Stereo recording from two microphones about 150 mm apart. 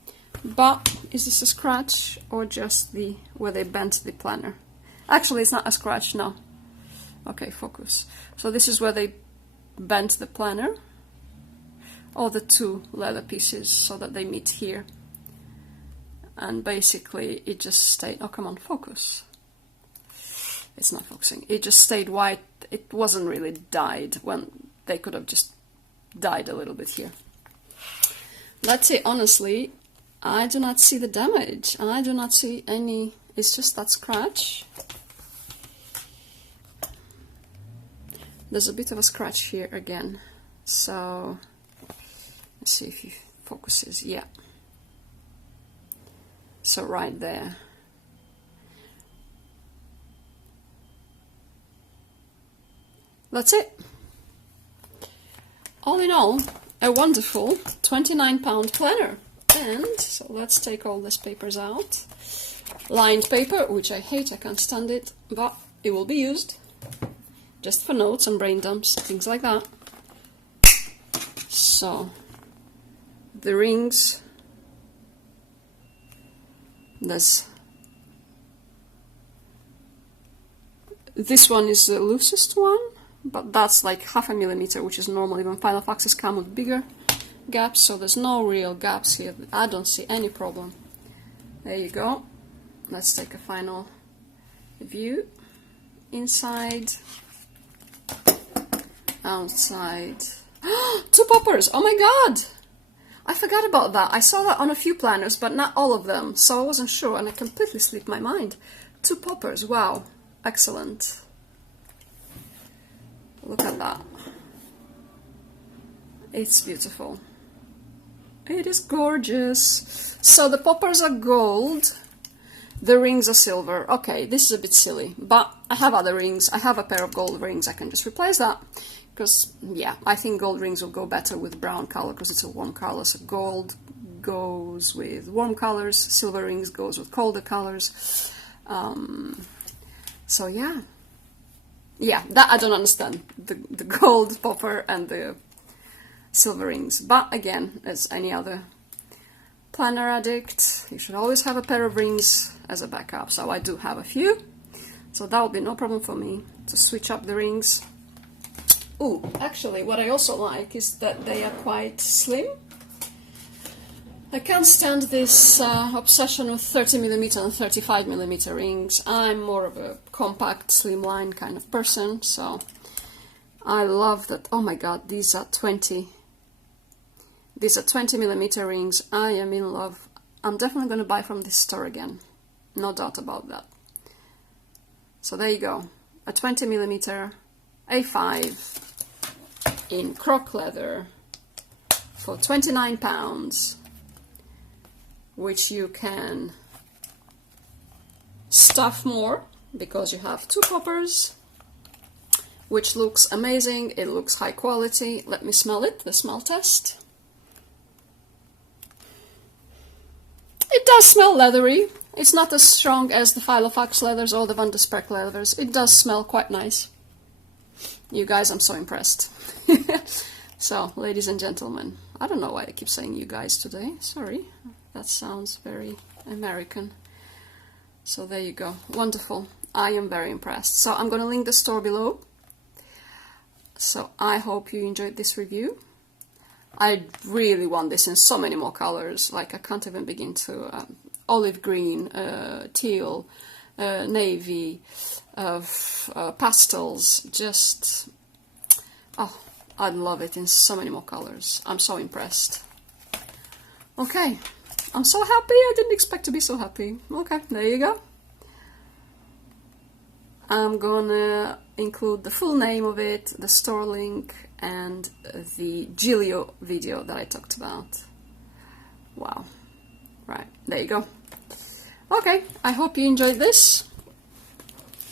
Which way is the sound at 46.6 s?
15° right (ahead or behind).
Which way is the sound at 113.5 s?
15° right (ahead or behind).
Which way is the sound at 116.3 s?
15° right (ahead or behind).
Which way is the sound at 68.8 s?
50° right (ahead or behind).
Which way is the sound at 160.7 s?
40° right (ahead or behind).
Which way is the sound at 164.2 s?
50° right (ahead or behind).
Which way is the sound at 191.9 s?
25° right (ahead or behind).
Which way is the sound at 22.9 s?
10° right (ahead or behind).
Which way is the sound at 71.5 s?
40° right (ahead or behind).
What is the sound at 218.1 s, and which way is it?
A woman's voice, 25° right (ahead or behind).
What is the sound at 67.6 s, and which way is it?
Speech, 45° right (ahead or behind).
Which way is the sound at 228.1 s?
25° right (ahead or behind).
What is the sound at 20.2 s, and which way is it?
Speech, 15° right (ahead or behind).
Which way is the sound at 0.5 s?
40° right (ahead or behind).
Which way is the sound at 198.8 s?
30° right (ahead or behind).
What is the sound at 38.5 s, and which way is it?
Speech, 30° right (ahead or behind).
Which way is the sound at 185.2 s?
20° right (ahead or behind).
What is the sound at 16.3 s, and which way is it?
Speech, 10° right (ahead or behind).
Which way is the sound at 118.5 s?
15° right (ahead or behind).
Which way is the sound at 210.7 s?
55° right (ahead or behind).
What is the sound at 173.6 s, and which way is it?
Speech, 25° right (ahead or behind).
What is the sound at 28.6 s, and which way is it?
A woman's voice, 45° right (ahead or behind).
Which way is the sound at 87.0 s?
35° right (ahead or behind).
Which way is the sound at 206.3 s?
40° right (ahead or behind).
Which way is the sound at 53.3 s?
20° right (ahead or behind).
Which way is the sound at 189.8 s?
30° right (ahead or behind).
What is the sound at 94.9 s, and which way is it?
A woman's voice, 10° right (ahead or behind).